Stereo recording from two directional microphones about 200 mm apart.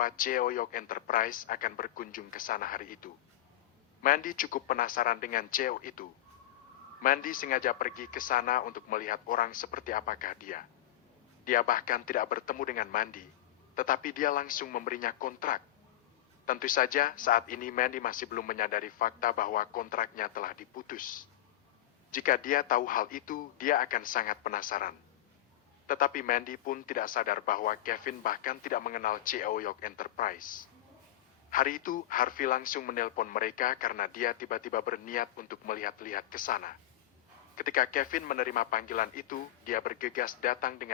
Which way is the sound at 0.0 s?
45° left (ahead or behind).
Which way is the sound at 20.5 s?
45° left (ahead or behind).